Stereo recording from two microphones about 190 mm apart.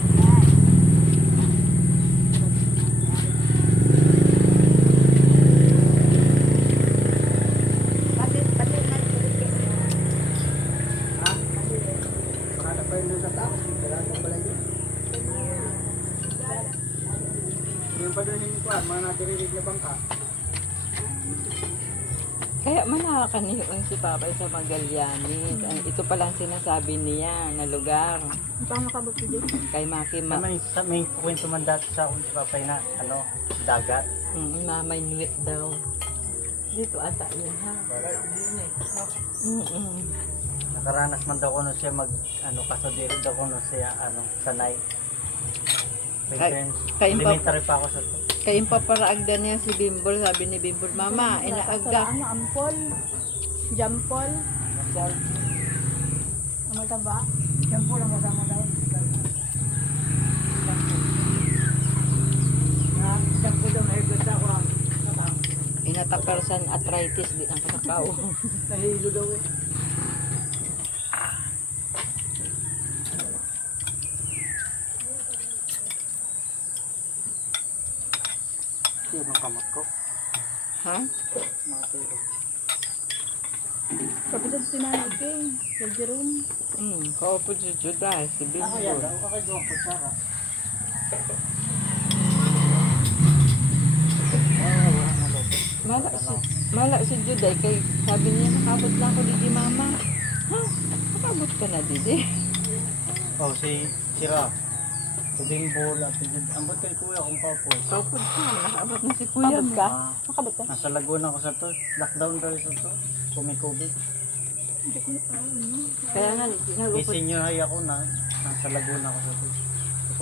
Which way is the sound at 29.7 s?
35° left (ahead or behind).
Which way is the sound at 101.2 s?
40° left (ahead or behind).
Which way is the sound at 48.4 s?
40° left (ahead or behind).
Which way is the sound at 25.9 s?
35° left (ahead or behind).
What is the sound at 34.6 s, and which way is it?
Speech, 35° left (ahead or behind).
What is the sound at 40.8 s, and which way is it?
Speech, 50° left (ahead or behind).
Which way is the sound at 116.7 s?
35° left (ahead or behind).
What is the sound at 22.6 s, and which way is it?
Speech, 35° left (ahead or behind).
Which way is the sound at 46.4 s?
40° left (ahead or behind).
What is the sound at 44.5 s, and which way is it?
Speech, 50° left (ahead or behind).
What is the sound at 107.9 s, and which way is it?
Speech, 50° left (ahead or behind).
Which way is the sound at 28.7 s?
5° right (ahead or behind).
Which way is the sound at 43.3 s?
50° left (ahead or behind).